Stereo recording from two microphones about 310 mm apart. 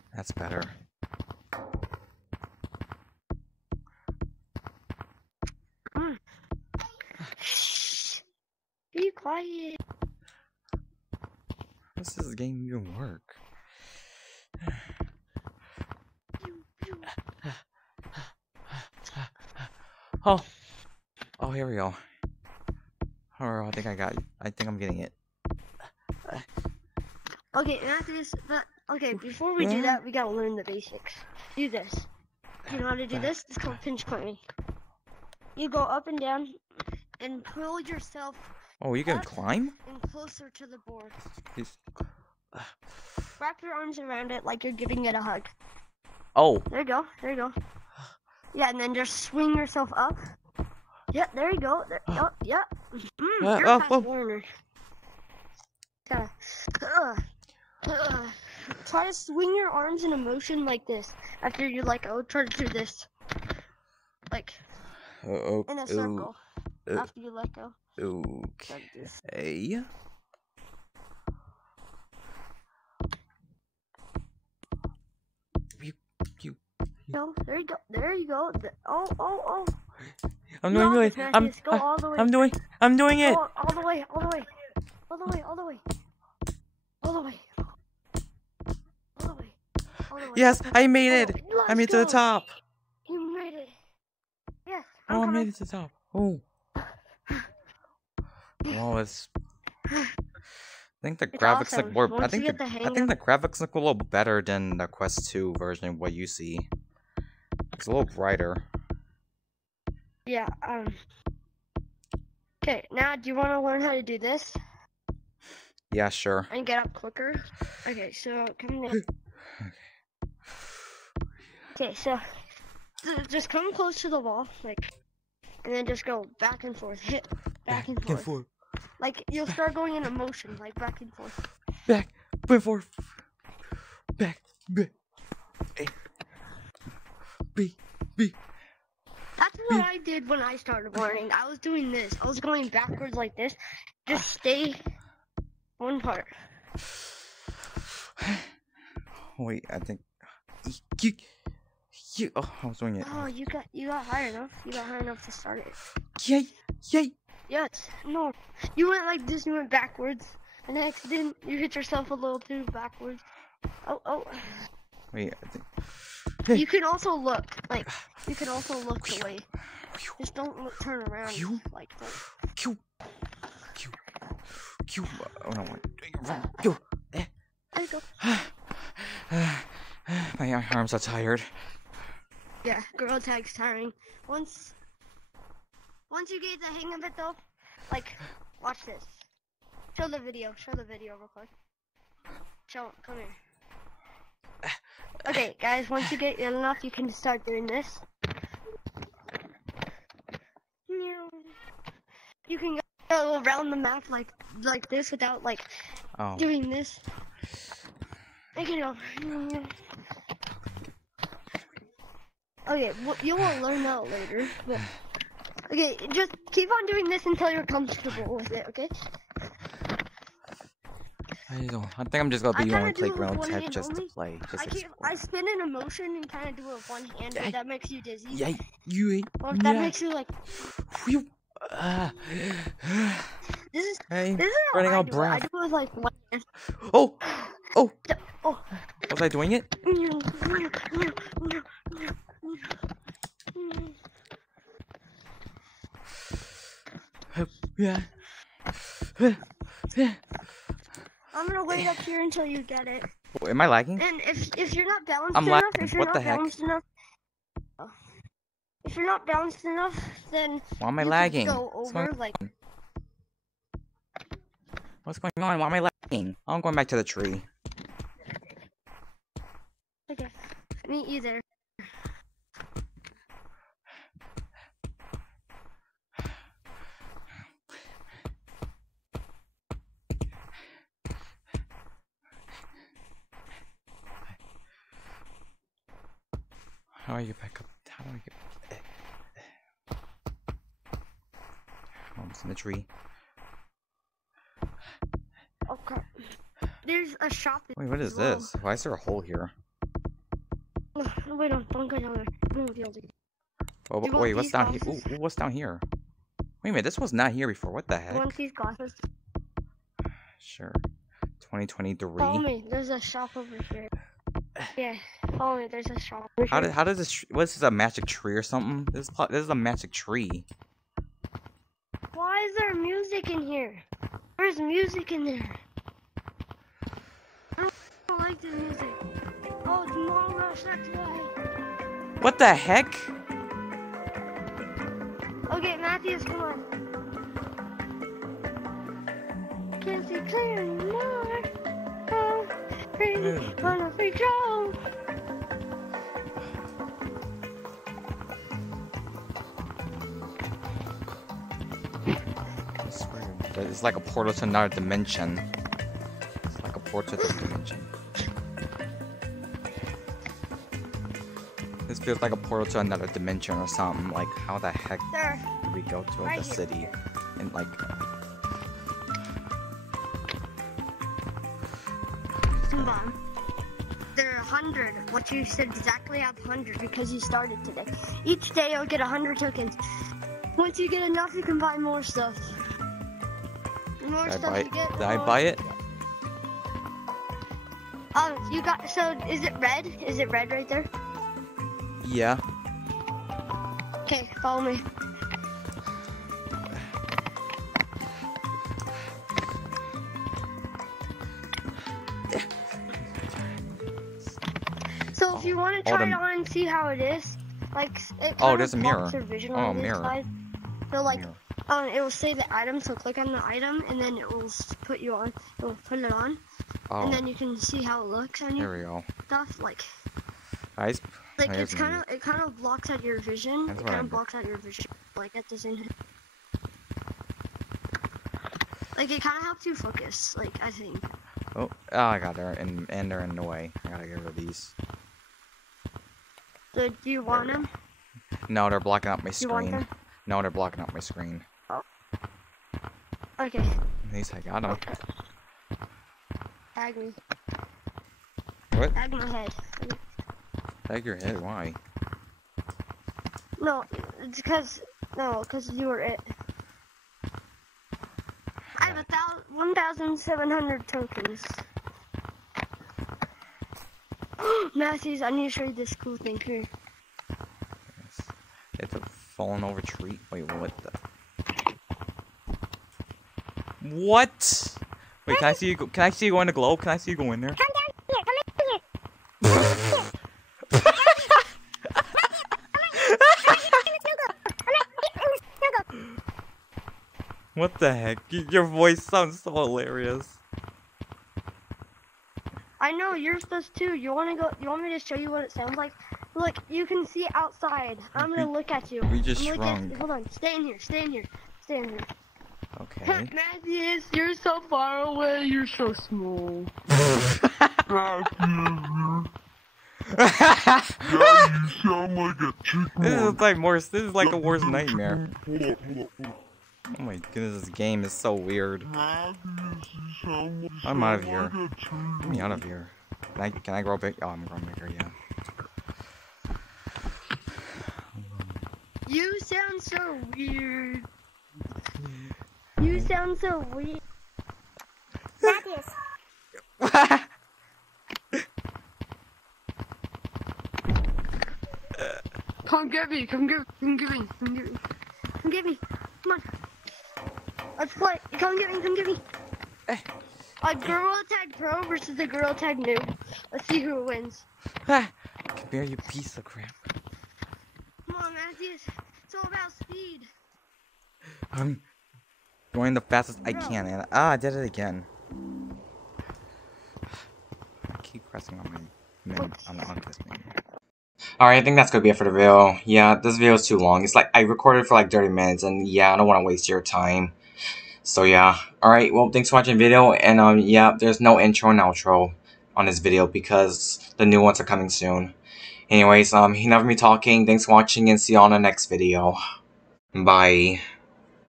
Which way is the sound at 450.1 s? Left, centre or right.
Centre.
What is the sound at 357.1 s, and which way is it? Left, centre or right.
Speech, centre.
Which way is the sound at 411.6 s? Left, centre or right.
Centre.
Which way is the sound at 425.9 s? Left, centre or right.
Right.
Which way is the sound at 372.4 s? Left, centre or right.
Left.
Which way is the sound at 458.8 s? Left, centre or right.
Right.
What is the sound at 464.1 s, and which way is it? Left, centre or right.
Speech, centre.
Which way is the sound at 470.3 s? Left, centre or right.
Centre.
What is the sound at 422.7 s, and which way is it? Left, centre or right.
Speech, right.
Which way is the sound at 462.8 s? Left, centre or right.
Centre.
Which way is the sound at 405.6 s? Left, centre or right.
Centre.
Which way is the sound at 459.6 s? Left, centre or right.
Centre.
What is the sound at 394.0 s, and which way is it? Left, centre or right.
Music, centre.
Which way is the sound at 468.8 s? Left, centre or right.
Centre.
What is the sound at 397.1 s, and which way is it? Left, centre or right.
Music, centre.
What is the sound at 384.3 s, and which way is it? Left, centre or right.
Speech, centre.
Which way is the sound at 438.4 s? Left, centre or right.
Centre.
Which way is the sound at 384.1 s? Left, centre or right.
Right.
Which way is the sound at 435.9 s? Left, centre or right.
Centre.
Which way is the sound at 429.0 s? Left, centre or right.
Left.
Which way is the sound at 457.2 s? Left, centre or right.
Centre.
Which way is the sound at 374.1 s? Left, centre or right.
Left.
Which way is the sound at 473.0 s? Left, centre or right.
Centre.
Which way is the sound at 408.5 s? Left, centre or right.
Centre.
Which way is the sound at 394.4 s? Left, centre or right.
Centre.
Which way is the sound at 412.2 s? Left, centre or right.
Centre.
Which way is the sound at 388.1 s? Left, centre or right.
Centre.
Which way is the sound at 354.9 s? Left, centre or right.
Centre.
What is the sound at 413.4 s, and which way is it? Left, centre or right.
Speech, right.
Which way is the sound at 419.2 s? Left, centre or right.
Right.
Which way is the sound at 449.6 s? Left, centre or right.
Centre.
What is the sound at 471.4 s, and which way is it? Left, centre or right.
Typing, centre.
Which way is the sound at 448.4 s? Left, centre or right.
Centre.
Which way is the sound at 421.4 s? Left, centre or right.
Right.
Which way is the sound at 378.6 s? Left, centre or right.
Centre.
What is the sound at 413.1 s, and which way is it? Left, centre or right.
Speech, right.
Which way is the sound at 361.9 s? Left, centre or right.
Centre.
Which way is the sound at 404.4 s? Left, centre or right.
Centre.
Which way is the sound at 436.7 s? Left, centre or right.
Centre.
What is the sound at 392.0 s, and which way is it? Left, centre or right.
Speech, centre.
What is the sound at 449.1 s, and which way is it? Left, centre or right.
Speech, centre.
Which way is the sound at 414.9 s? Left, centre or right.
Right.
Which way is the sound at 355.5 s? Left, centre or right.
Centre.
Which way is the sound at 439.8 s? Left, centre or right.
Centre.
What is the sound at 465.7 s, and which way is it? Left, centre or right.
Speech, left.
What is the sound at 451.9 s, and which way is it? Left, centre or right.
Clip-clop, centre.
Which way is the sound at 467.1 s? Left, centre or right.
Centre.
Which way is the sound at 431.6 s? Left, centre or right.
Centre.